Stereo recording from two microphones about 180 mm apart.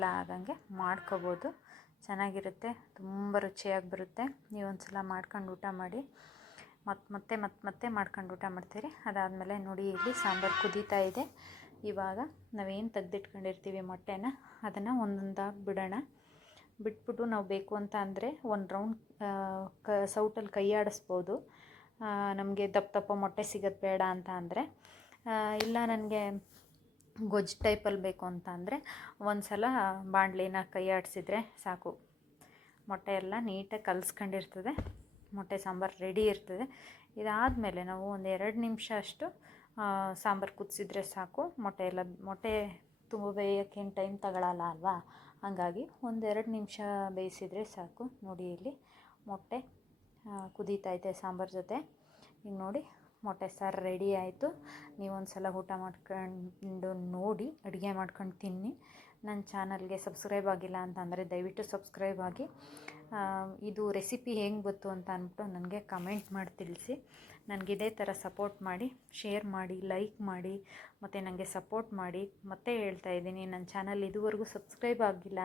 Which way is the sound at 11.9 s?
Centre (ahead or behind).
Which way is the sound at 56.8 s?
10° left (ahead or behind).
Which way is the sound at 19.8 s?
5° left (ahead or behind).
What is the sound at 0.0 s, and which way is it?
A woman's voice, 5° right (ahead or behind).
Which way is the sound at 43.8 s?
5° right (ahead or behind).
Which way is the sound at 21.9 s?
5° right (ahead or behind).